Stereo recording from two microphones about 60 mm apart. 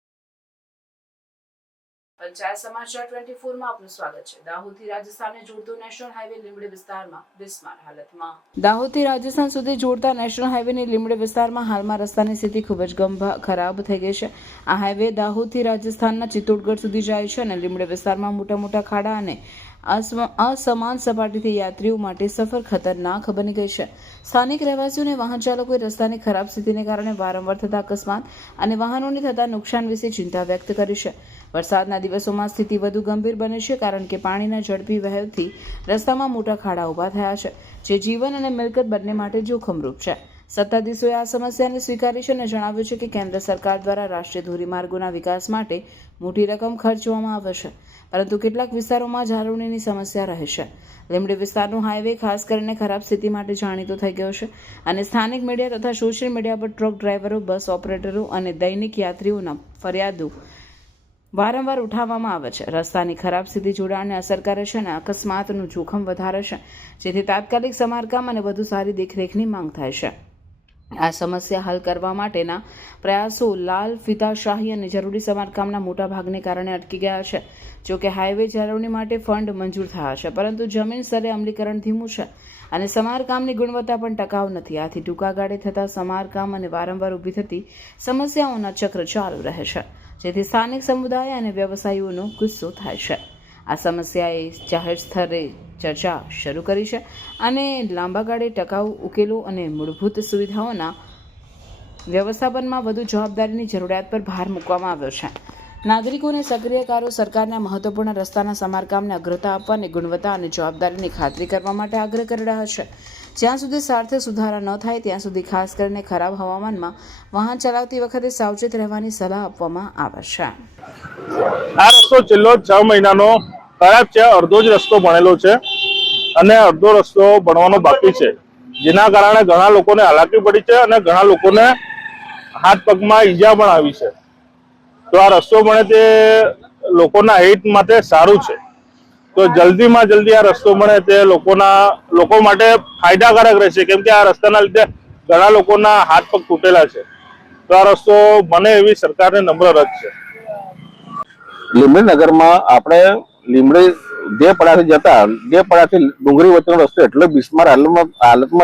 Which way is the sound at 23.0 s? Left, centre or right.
Left.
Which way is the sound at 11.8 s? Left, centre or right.
Left.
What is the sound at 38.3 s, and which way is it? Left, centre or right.
Speech, left.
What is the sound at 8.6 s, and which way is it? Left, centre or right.
A woman's voice, left.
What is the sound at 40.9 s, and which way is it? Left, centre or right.
A woman's voice, left.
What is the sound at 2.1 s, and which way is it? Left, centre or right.
A woman's voice, centre.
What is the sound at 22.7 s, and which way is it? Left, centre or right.
A woman's voice, left.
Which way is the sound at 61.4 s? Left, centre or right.
Left.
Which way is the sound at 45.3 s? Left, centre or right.
Left.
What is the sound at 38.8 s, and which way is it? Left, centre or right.
A woman's voice, left.